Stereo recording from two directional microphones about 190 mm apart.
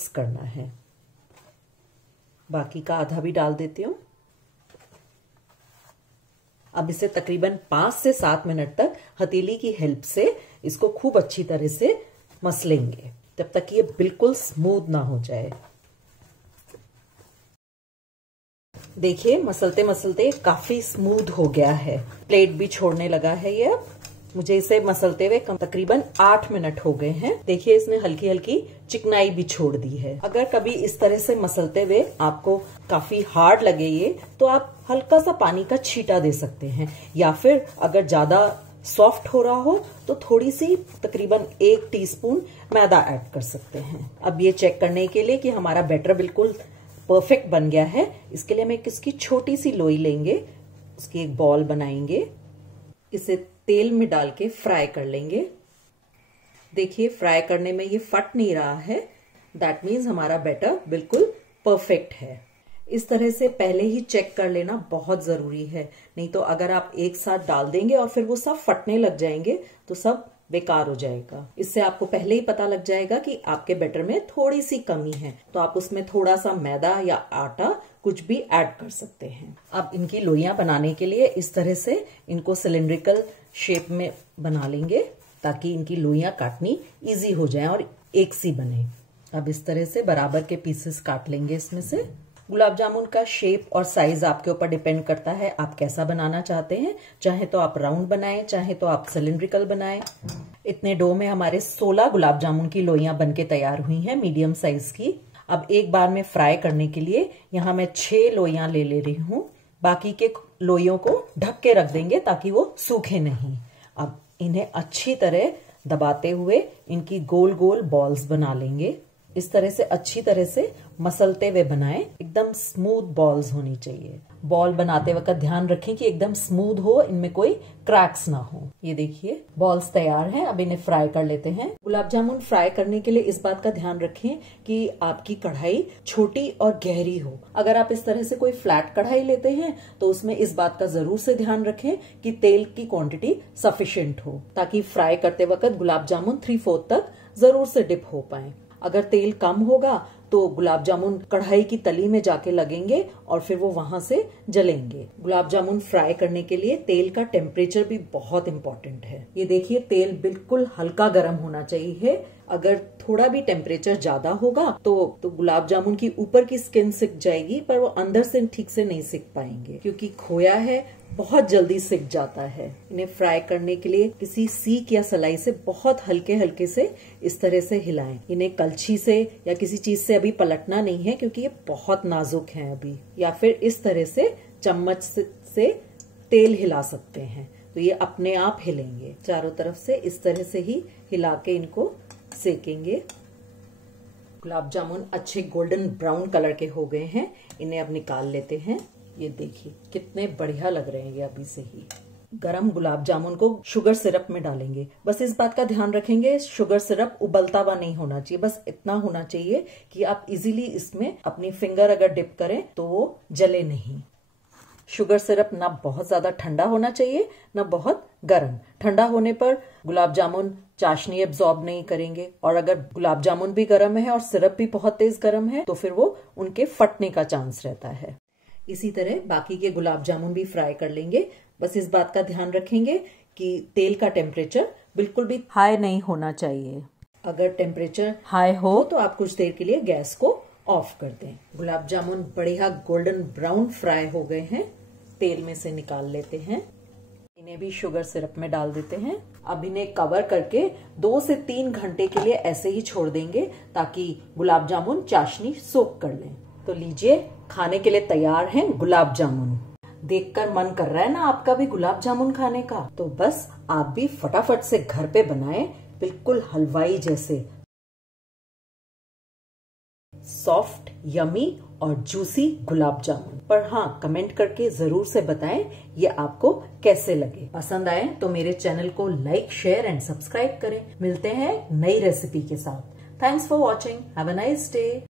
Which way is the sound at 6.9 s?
45° right (ahead or behind).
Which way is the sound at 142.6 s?
25° right (ahead or behind).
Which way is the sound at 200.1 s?
30° right (ahead or behind).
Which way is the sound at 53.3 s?
45° right (ahead or behind).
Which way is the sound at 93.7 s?
45° right (ahead or behind).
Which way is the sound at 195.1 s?
35° right (ahead or behind).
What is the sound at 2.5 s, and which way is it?
Speech, 45° right (ahead or behind).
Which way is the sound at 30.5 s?
40° right (ahead or behind).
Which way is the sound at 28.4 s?
Centre (ahead or behind).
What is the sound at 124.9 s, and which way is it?
A woman's voice, 30° right (ahead or behind).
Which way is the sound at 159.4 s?
10° right (ahead or behind).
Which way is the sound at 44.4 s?
45° right (ahead or behind).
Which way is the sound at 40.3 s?
40° right (ahead or behind).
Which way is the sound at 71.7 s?
45° right (ahead or behind).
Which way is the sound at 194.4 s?
15° right (ahead or behind).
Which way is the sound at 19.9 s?
40° right (ahead or behind).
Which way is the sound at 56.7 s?
45° right (ahead or behind).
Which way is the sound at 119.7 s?
40° right (ahead or behind).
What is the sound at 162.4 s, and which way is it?
Speech, 45° right (ahead or behind).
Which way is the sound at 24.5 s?
40° right (ahead or behind).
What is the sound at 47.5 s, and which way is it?
Speech, 45° right (ahead or behind).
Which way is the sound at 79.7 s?
45° right (ahead or behind).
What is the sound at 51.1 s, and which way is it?
Speech, 45° right (ahead or behind).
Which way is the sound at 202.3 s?
35° right (ahead or behind).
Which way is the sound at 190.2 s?
50° right (ahead or behind).